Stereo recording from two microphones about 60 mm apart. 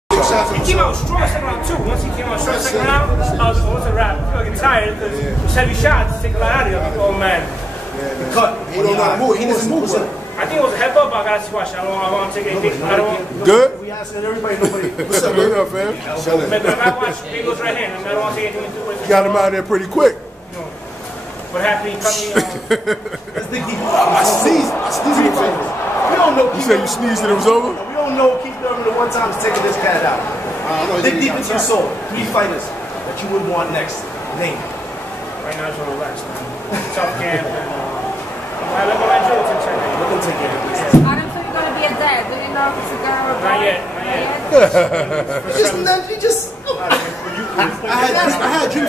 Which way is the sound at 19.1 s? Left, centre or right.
Centre.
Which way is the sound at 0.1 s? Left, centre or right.
Centre.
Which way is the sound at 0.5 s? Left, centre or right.
Centre.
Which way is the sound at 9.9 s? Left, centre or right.
Centre.